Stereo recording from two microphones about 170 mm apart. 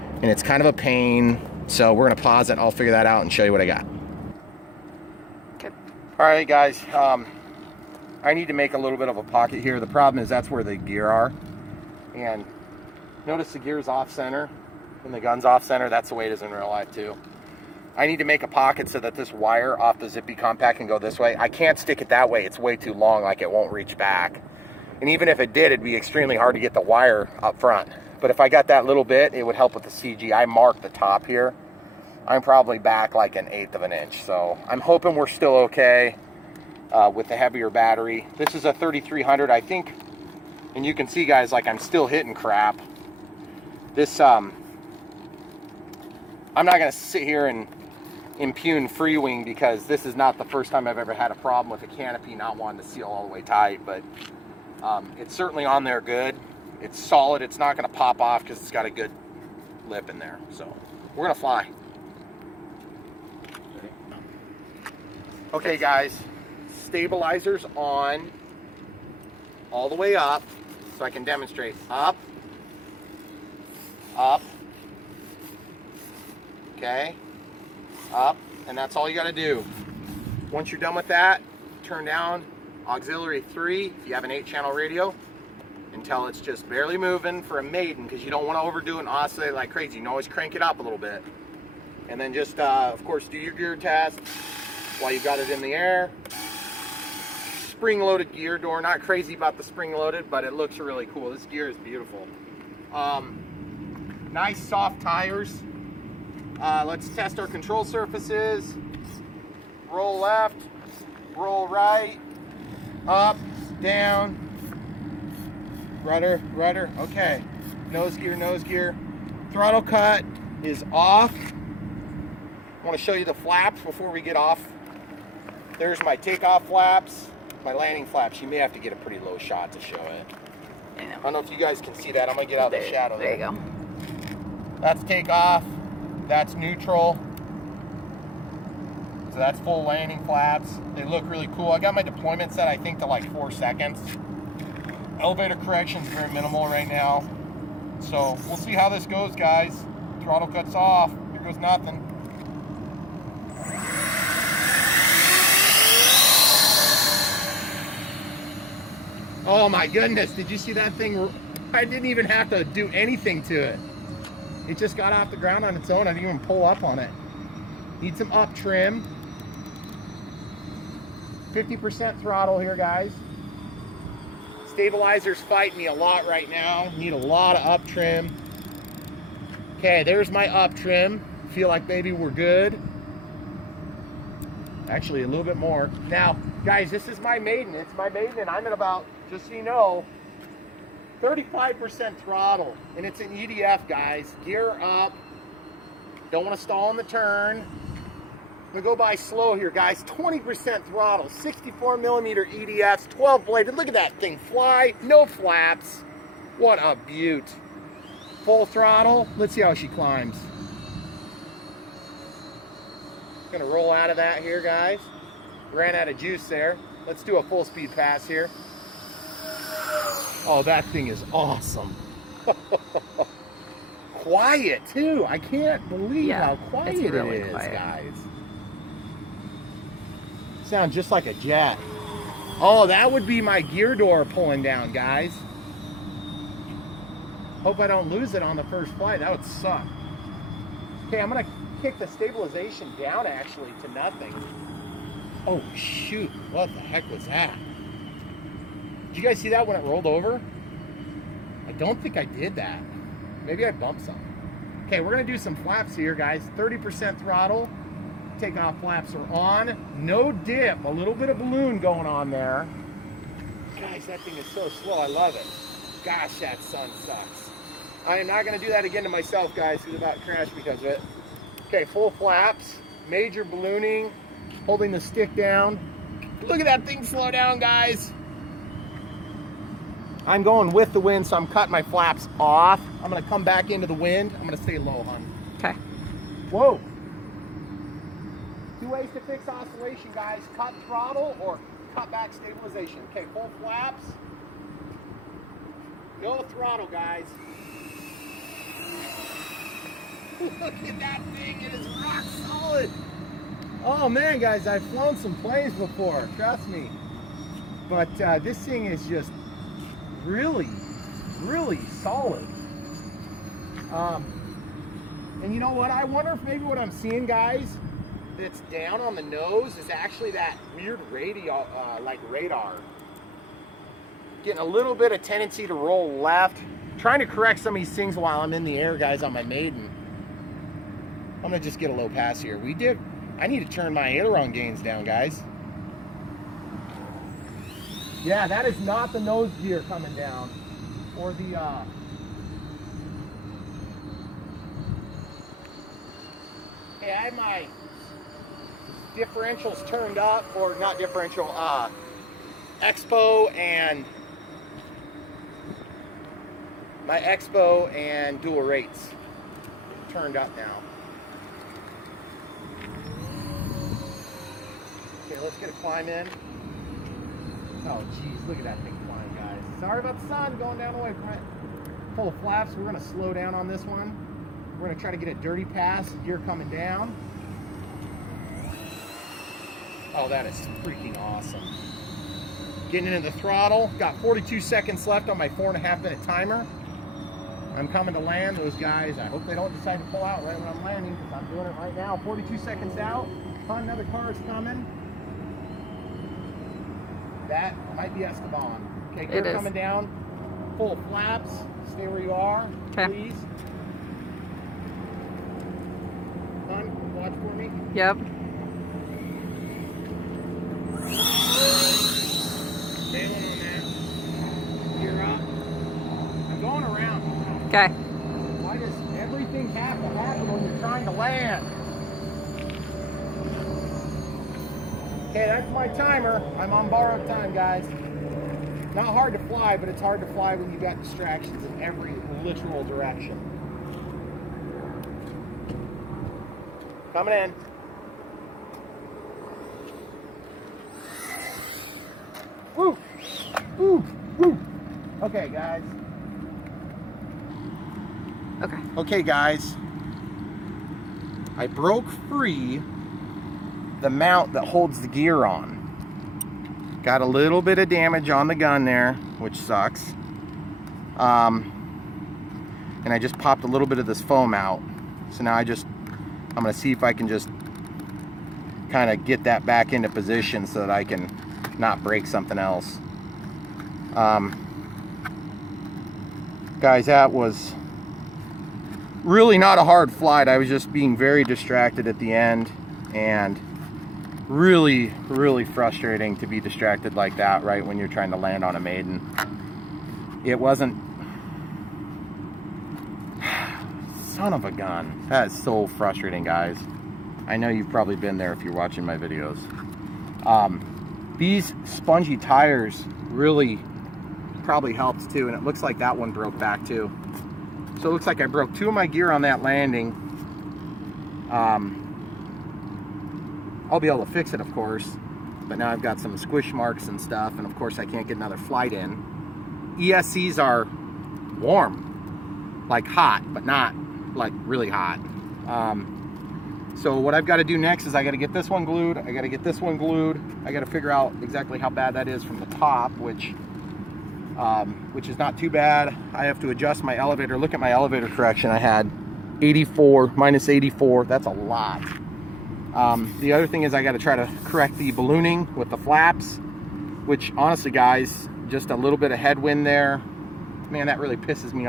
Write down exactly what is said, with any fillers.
and it's kind of a pain. So we're gonna pause it. I'll figure that out and show you what I got. Okay. All right, guys. Um, I need to make a little bit of a pocket here. The problem is that's where the gear are, and notice the gear's off center and the gun's off center. That's the way it is in real life too. I need to make a pocket so that this wire off the Zippy Compact can go this way. I can't stick it that way. It's way too long, like it won't reach back. And even if it did, it'd be extremely hard to get the wire up front. But if I got that little bit, it would help with the C G. I marked the top here. I'm probably back like an eighth of an inch. So I'm hoping we're still okay uh, with the heavier battery. This is a thirty-three hundred, I think. And you can see, guys, like I'm still hitting crap. This, um, I'm not going to sit here and impugn Freewing because this is not the first time I've ever had a problem with a canopy not wanting to seal all the way tight. But um, it's certainly on there good. It's solid. It's not going to pop off because it's got a good lip in there. So we're going to fly. Okay, guys. Stabilizers on all the way up so I can demonstrate. Up. Up. Okay. Up. And that's all you got to do. Once you're done with that, turn down auxiliary three if you have an eight channel radio until it's just barely moving for a maiden, because you don't want to overdo it and oscillate like crazy. You can always crank it up a little bit. And then just, uh, of course, do your gear test while you've got it in the air. Spring-loaded gear door. Not crazy about the spring-loaded, but it looks really cool. This gear is beautiful. Um, nice soft tires. Uh, let's test our control surfaces. Roll left, roll right, up, down, rudder, rudder, okay. Nose gear, nose gear. Throttle cut is off. I want to show you the flaps before we get off. There's my takeoff flaps, my landing flaps. You may have to get a pretty low shot to show it. I, know. I don't know if you guys can see that. I'm going to get out of the shadow. There you go. That's takeoff. That's neutral. So that's full landing flaps. They look really cool. I got my deployment set, I think, to like four seconds. Elevator correction is very minimal right now. So we'll see how this goes, guys. Throttle cuts off. Here goes nothing. Oh my goodness, did you see that thing? I didn't even have to do anything to it. It just got off the ground on its own. I didn't even pull up on it. Need some up trim. fifty percent throttle here, guys. Stabilizer's fighting me a lot right now. Need a lot of up trim. Okay, there's my up trim. Feel like maybe we're good. Actually, a little bit more. Now, guys, this is my maiden. It's my maiden, and I'm at about, just so you know, thirty-five percent throttle. And it's an E D F, guys. Gear up. Don't want to stall in the turn. I'm going to go by slow here, guys. twenty percent throttle, sixty-four millimeter E D Fs, twelve bladed. Look at that thing fly. No flaps. What a beaut. Full throttle. Let's see how she climbs. Going to roll out of that here, guys. Ran out of juice there. Let's do a full speed pass here. Oh, that thing is awesome. Quiet too. I can't believe yeah, how quiet it's really it is, quiet. Guys. Sounds just like a jet. Oh, that would be my gear door pulling down, guys. Hope I don't lose it on the first flight. That would suck. Okay, I'm gonna kick the stabilization down actually to nothing. Oh shoot, what the heck was that? Did you guys see that when it rolled over? I don't think I did that. Maybe I bumped something. Okay, we're gonna do some flaps here, guys. thirty percent throttle. Takeoff flaps are on. No dip, a little bit of balloon going on there. Guys, that thing is so slow, I love it. Gosh, that sun sucks. I am not gonna do that again to myself, guys, because about to crash because of it. Okay, full flaps, major ballooning, holding the stick down. Look at that thing slow down, guys. I'm going with the wind, so I'm cutting my flaps off. I'm gonna come back into the wind. I'm gonna stay low, hon. Okay. Whoa. Two ways to fix oscillation, guys. Cut throttle or cut back stabilization. Okay, full flaps. No throttle, guys. Look at that thing, it is rock solid. Oh man, guys, I've flown some planes before, trust me. But uh, this thing is just really, really solid. Um, and you know what, I wonder if maybe what I'm seeing, guys, that's down on the nose is actually that weird radio, uh, like radar. Getting a little bit of tendency to roll left. Trying to correct some of these things while I'm in the air, guys, on my maiden. I'm gonna just get a low pass here. We did, I need to turn my aileron gains down, guys. Yeah, that is not the nose gear coming down. Or the, uh, hey, I have my differentials turned up, or not differential, uh, Expo and my Expo and dual rates turned up now. Okay, let's get a climb in. Oh, geez, look at that thing flying, guys. Sorry about the sun going down away from it. Full of flaps. We're going to slow down on this one. We're going to try to get a dirty pass. Gear coming down. Oh, that is freaking awesome. Getting into the throttle. Got forty-two seconds left on my four and a half minute timer. I'm coming to land. Those guys, I hope they don't decide to pull out right when I'm landing, because I'm doing it right now. forty-two seconds out. Another car is coming. That might be Esteban. Okay, gear coming down. Full flaps. Stay where you are, okay, please. Hon, watch for me. Yep. Bailing on that. Gear up. I'm going around. Okay. Why does everything have to happen when you're trying to land? Okay, that's my timer. I'm on borrowed time, guys. Not hard to fly, but it's hard to fly when you've got distractions in every literal direction. Coming in. Woo! Woo! Woo! Okay, guys. Okay. Okay, guys. I broke free the mount that holds the gear on. Got a little bit of damage on the gun there, which sucks. Um, and I just popped a little bit of this foam out. So now I just, I'm gonna see if I can just kind of get that back into position so that I can not break something else. Um, guys, that was really not a hard flight. I was just being very distracted at the end, and really, really frustrating to be distracted like that right when you're trying to land on a maiden. It wasn't... Son of a gun. That is so frustrating, guys. I know you've probably been there if you're watching my videos. Um, these spongy tires really probably helped too, and it looks like that one broke back too. So it looks like I broke two of my gear on that landing. Um, I'll be able to fix it, of course, but now I've got some squish marks and stuff, and of course I can't get another flight in. E S Cs are warm, like hot, but not like really hot. Um, so what I've got to do next is I got to get this one glued, I got to get this one glued, I got to figure out exactly how bad that is from the top, which um, which is not too bad. I have to adjust my elevator. Look at my elevator correction. I had eighty-four, minus eighty-four, that's a lot. Um, the other thing is I got to try to correct the ballooning with the flaps, which honestly, guys, just a little bit of headwind there, man, that really pisses me off.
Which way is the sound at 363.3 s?
10° right (ahead or behind).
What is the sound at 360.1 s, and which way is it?
Speech, 60° left (ahead or behind).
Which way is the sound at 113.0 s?
35° left (ahead or behind).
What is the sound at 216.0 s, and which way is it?
Speech, 55° left (ahead or behind).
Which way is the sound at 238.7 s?
55° left (ahead or behind).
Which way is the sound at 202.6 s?
15° right (ahead or behind).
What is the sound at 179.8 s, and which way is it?
Speech, 65° left (ahead or behind).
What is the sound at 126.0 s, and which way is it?
Speech, 45° left (ahead or behind).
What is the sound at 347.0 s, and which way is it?
Speech, 45° right (ahead or behind).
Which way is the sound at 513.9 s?
15° right (ahead or behind).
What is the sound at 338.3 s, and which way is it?
Speech, 25° right (ahead or behind).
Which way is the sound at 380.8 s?
50° left (ahead or behind).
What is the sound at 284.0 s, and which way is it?
Speech, 65° left (ahead or behind).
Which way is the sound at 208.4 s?
65° left (ahead or behind).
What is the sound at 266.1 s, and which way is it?
Speech, 65° right (ahead or behind).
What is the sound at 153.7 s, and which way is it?
Vehicle, 10° left (ahead or behind).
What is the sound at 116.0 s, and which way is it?
Speech, 40° left (ahead or behind).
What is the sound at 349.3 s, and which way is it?
Speech, 70° right (ahead or behind).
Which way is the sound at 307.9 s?
65° left (ahead or behind).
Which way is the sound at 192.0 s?
55° right (ahead or behind).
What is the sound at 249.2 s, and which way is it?
Speech, 50° left (ahead or behind).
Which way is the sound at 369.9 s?
65° right (ahead or behind).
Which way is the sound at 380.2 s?
60° left (ahead or behind).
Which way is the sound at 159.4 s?
65° left (ahead or behind).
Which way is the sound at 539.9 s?
20° right (ahead or behind).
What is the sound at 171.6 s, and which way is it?
Speech, 30° left (ahead or behind).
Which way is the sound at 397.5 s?
65° right (ahead or behind).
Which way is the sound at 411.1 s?
10° left (ahead or behind).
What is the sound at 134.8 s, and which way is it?
Speech, 30° left (ahead or behind).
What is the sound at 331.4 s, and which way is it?
Speech, 50° left (ahead or behind).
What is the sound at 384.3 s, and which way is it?
Speech, 65° left (ahead or behind).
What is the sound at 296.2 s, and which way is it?
Speech, 50° right (ahead or behind).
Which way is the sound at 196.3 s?
65° right (ahead or behind).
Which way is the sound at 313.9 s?
10° right (ahead or behind).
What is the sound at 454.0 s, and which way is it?
Speech, 10° right (ahead or behind).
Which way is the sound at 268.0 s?
65° right (ahead or behind).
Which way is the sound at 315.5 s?
55° right (ahead or behind).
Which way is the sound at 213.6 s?
70° left (ahead or behind).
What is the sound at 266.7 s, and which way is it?
Speech, 45° right (ahead or behind).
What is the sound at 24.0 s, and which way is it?
Speech, 15° right (ahead or behind).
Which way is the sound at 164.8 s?
85° left.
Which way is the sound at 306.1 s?
65° left (ahead or behind).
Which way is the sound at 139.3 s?
35° left (ahead or behind).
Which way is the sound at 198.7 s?
60° right (ahead or behind).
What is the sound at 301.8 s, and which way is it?
Speech, centre (ahead or behind).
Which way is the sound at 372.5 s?
65° right (ahead or behind).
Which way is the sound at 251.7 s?
60° left (ahead or behind).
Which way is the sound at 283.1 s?
30° left (ahead or behind).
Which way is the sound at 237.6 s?
70° left (ahead or behind).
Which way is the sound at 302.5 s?
75° left (ahead or behind).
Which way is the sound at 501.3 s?
10° right (ahead or behind).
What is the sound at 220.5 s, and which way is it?
Speech, 60° right (ahead or behind).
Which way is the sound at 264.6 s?
60° right (ahead or behind).